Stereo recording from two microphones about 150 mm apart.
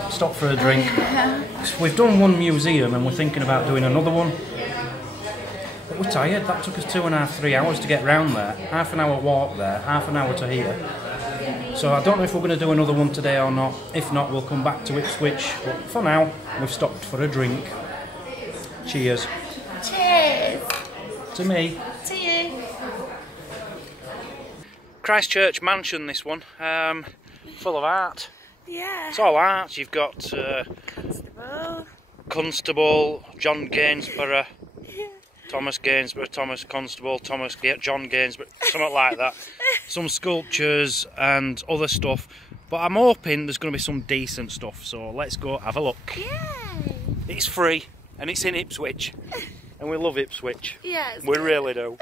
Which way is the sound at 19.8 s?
90° left.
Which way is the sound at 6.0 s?
5° left (ahead or behind).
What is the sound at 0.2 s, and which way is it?
Speech, centre (ahead or behind).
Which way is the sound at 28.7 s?
15° left (ahead or behind).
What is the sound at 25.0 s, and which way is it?
Speech, centre (ahead or behind).